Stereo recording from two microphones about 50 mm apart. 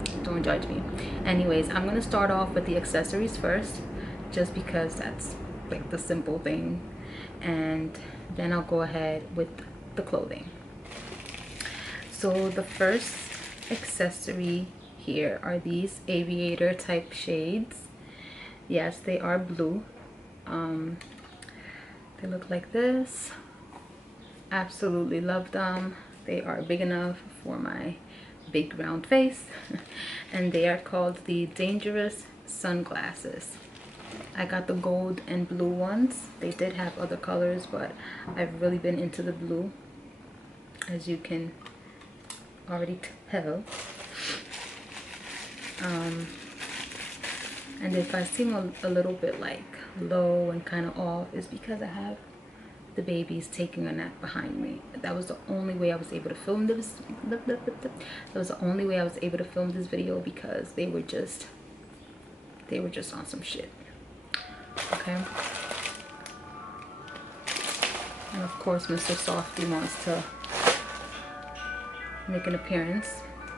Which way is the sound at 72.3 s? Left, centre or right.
Centre.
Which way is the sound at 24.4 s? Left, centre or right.
Centre.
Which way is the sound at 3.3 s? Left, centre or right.
Centre.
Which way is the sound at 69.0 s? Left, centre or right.
Right.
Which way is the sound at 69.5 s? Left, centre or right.
Centre.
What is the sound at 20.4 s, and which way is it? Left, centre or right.
Speech, centre.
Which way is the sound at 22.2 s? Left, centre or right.
Centre.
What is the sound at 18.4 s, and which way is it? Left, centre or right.
Speech, centre.